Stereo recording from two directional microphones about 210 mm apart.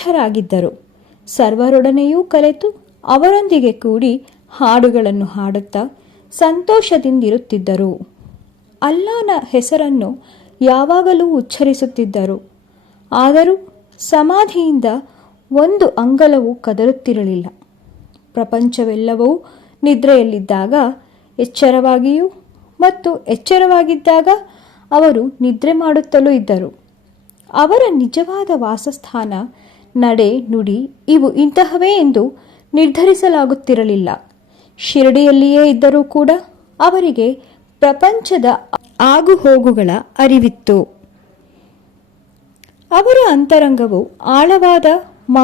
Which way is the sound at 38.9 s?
40° left (ahead or behind).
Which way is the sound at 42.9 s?
35° left (ahead or behind).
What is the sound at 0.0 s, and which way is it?
A woman's voice, 30° left (ahead or behind).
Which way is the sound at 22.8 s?
20° left (ahead or behind).